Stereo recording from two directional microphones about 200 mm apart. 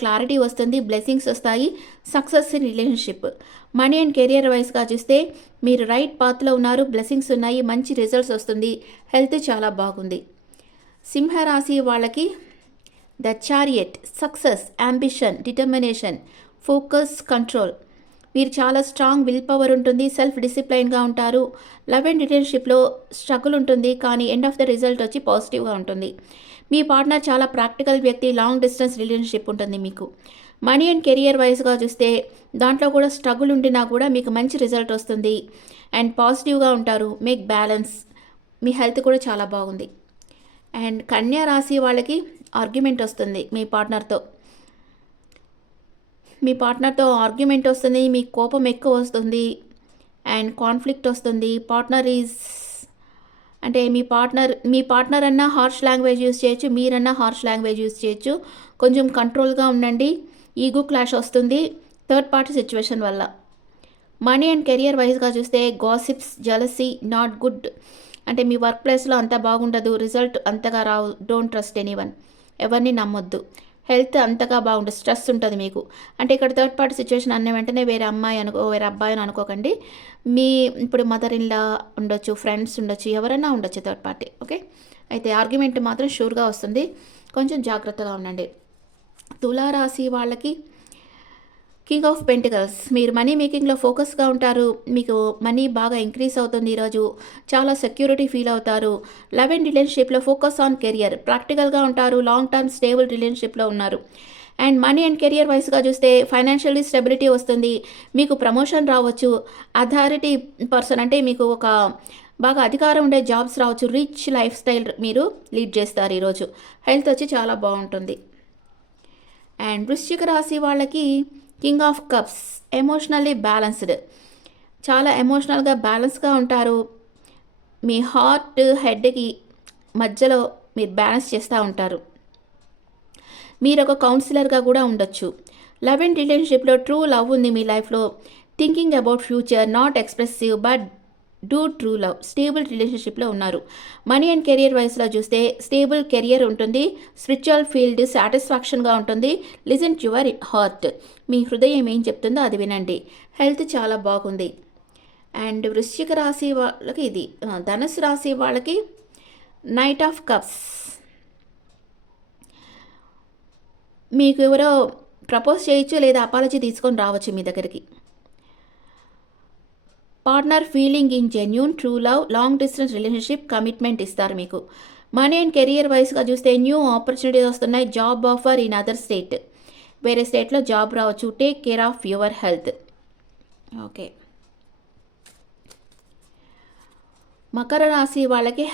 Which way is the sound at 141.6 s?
35° right (ahead or behind).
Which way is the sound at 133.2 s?
35° right (ahead or behind).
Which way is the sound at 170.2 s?
35° right (ahead or behind).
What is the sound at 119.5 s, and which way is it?
A woman's voice, 35° right (ahead or behind).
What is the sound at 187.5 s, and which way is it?
Speech, 35° right (ahead or behind).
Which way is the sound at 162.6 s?
35° right (ahead or behind).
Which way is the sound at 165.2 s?
35° right (ahead or behind).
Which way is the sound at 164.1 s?
35° right (ahead or behind).